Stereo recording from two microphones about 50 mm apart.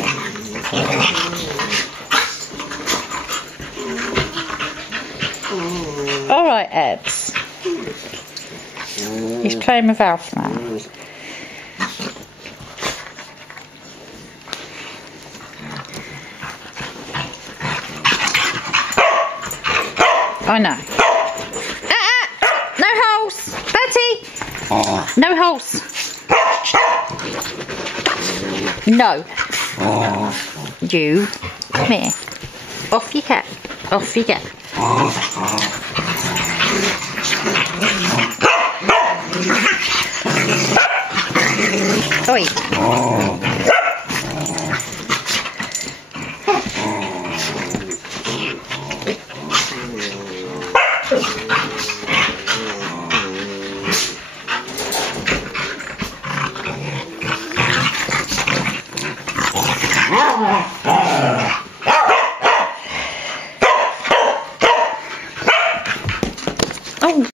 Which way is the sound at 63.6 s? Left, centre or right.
Centre.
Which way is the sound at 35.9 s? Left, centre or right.
Left.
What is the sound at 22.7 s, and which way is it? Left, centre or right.
Dog, left.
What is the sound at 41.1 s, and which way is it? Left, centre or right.
Dog, left.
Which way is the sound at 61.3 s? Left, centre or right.
Centre.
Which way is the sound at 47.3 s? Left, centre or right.
Centre.